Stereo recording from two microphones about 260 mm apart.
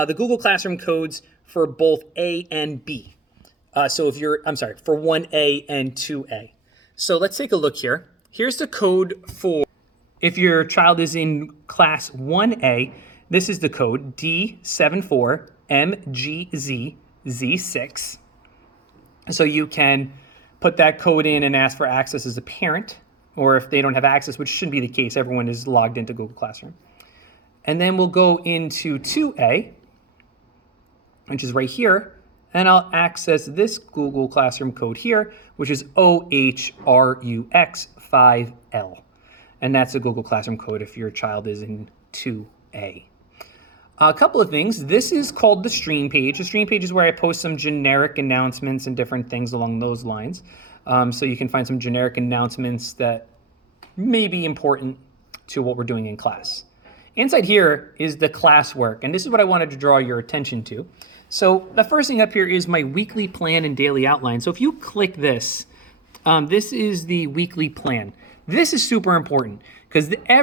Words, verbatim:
uh, the Google Classroom codes for both A and B. Uh, so if you're, I'm sorry, for one A and two A. So let's take a look here. Here's the code for, if your child is in class one A, this is the code D seven four M G Z Z six. So you can put that code in and ask for access as a parent, or if they don't have access, which shouldn't be the case, everyone is logged into Google Classroom. And then we'll go into two A, which is right here, and I'll access this Google Classroom code here, which is O H R U X five L. And that's a Google Classroom code if your child is in two A. A couple of things. This is called the stream page. The stream page is where I post some generic announcements and different things along those lines. Um, so you can find some generic announcements that may be important to what we're doing in class. Inside here is the classwork, and this is what I wanted to draw your attention to. So the first thing up here is my weekly plan and daily outline. So if you click this, um, this is the weekly plan. This is super important because the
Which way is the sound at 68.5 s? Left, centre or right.
Centre.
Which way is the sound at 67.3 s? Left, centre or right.
Left.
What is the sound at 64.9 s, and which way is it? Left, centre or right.
Speech, left.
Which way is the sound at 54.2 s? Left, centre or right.
Centre.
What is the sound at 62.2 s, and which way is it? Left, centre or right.
Speech, left.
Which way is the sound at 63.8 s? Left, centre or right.
Centre.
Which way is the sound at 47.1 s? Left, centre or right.
Left.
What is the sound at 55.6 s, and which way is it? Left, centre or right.
Speech, left.